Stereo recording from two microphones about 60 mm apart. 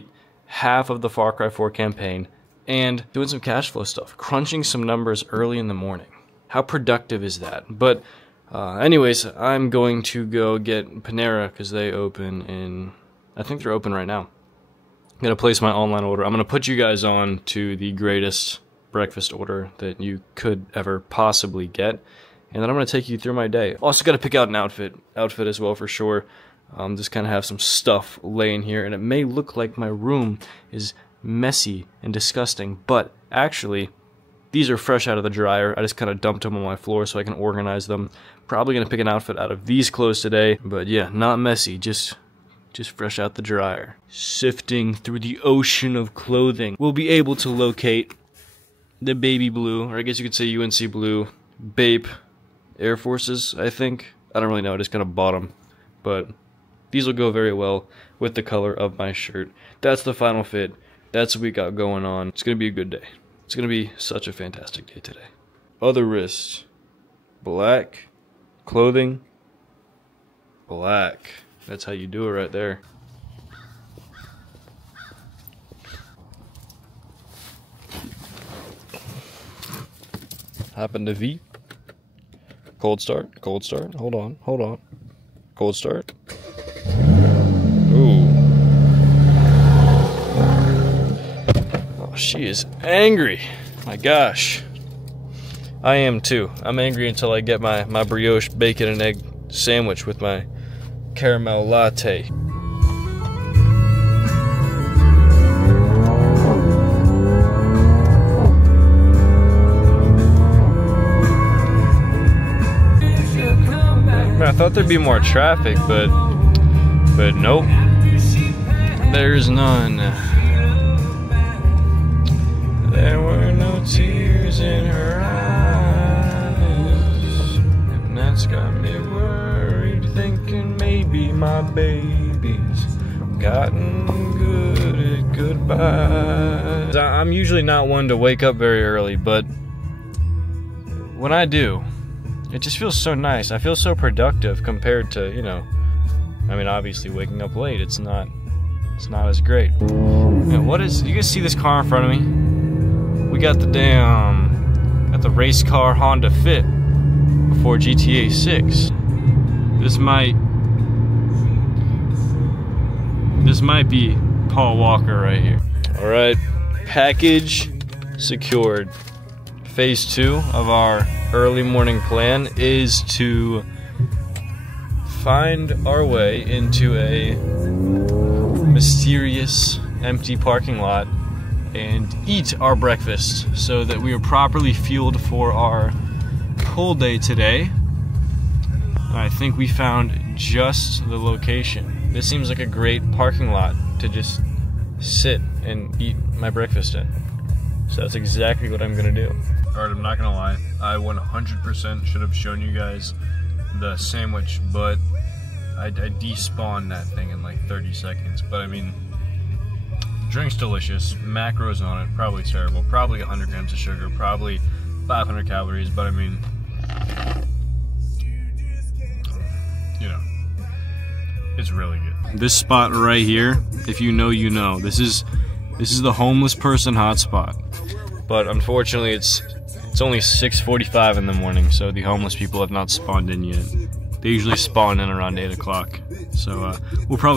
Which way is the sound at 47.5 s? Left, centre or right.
Centre.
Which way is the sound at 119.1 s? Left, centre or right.
Centre.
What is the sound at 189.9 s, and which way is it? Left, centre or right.
Speech, centre.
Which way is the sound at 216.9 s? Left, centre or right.
Centre.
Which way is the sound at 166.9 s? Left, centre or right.
Centre.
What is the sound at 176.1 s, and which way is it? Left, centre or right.
Speech, centre.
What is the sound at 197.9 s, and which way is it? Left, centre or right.
Speech, left.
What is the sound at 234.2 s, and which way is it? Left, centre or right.
Speech, centre.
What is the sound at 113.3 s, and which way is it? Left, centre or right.
Music, left.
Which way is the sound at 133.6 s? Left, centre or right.
Centre.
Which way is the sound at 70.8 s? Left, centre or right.
Right.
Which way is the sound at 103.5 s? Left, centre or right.
Right.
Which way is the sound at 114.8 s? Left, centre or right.
Left.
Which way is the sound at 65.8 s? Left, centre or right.
Centre.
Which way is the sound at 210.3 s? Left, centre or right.
Centre.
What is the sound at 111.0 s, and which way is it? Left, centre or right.
Music, right.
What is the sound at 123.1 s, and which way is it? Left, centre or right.
Music, left.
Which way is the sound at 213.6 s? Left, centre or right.
Centre.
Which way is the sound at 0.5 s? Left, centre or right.
Centre.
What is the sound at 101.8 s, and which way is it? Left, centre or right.
Speech, centre.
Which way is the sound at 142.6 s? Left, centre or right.
Centre.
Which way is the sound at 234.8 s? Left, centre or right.
Centre.